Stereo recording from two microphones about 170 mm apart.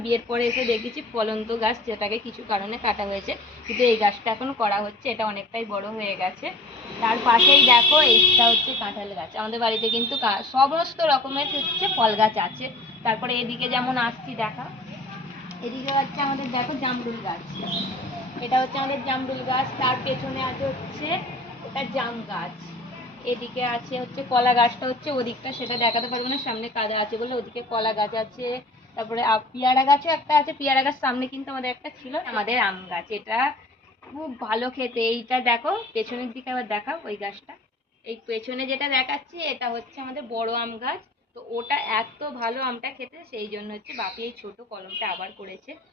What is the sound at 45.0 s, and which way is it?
A woman's voice, 55° right (ahead or behind).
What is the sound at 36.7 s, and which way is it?
Speech, 5° right (ahead or behind).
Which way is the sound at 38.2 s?
90° right.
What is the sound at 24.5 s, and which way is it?
A woman's voice, 25° left (ahead or behind).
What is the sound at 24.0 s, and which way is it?
A woman's voice, 15° left (ahead or behind).